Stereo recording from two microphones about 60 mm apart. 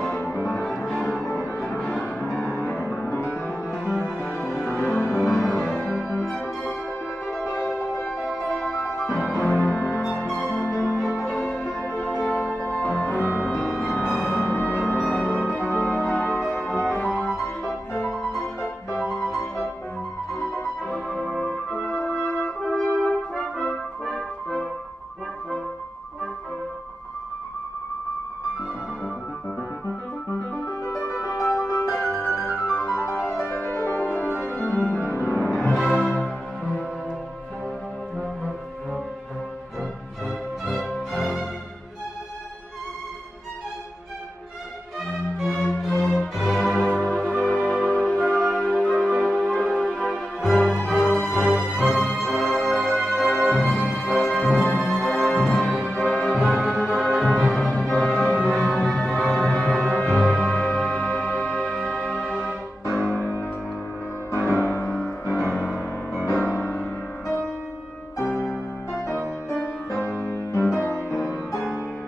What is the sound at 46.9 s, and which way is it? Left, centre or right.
Music, centre.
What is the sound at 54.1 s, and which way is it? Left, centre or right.
Music, centre.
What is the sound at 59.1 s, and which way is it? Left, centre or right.
Music, centre.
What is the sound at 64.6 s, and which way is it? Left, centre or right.
Music, left.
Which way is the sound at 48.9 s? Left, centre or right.
Centre.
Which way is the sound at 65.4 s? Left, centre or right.
Left.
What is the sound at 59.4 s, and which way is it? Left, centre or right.
Music, centre.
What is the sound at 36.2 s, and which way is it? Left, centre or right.
Music, centre.